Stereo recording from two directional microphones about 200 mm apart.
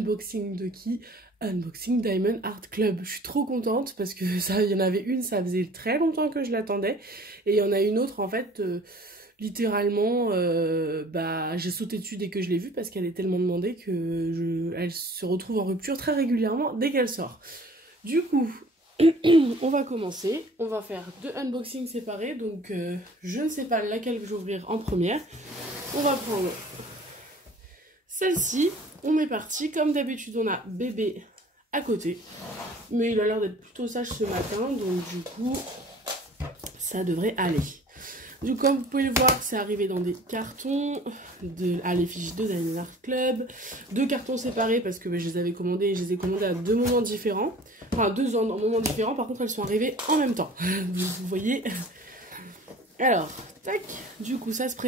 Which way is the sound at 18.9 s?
25° right (ahead or behind).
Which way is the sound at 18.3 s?
45° right (ahead or behind).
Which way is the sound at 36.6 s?
40° right (ahead or behind).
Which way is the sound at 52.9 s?
40° right (ahead or behind).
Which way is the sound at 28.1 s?
40° right (ahead or behind).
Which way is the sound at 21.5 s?
25° right (ahead or behind).